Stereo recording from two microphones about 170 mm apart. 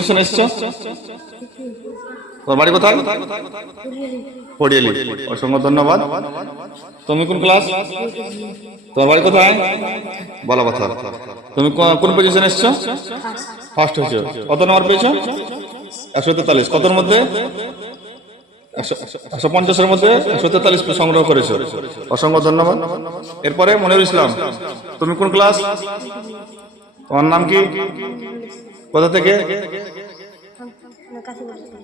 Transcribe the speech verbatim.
এসছো? তোমার বাড়ি কোথায়? পড়িয়ালি। অসংখ্য ধন্যবাদ। তুমি কোন ক্লাস? তোমার বাড়ি কোথায়? বলা কথা। তুমি কোন পজিশন এসছো? ফার্স্ট হয়েছো। কত নম্বর পেয়েছো? একশো তেতাল্লিশ। কতর মধ্যে? একশো পঞ্চাশের মধ্যে একশো তেতাল্লিশ সংগ্রহ করেছো। অসংখ্য ধন্যবাদ। এরপরে মনিরুল ইসলাম, তুমি কোন ক্লাস? তোমার নাম কি? কোথা থেকে?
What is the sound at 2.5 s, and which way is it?
A man's voice, 25° right (ahead or behind).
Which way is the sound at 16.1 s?
40° right (ahead or behind).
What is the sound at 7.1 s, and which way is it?
A man's voice, 40° right (ahead or behind).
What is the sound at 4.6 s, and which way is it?
A man's voice, 25° right (ahead or behind).